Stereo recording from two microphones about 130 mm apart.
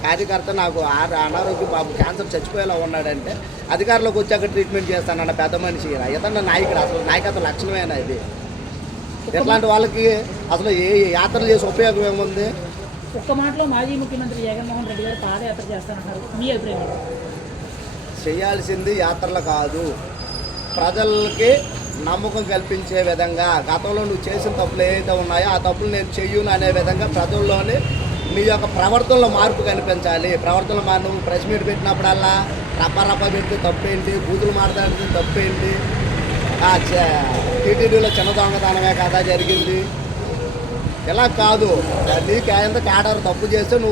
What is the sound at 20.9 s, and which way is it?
Speech, 35° left (ahead or behind).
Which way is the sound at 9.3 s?
35° left (ahead or behind).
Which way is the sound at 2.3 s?
40° left (ahead or behind).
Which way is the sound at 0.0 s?
40° left (ahead or behind).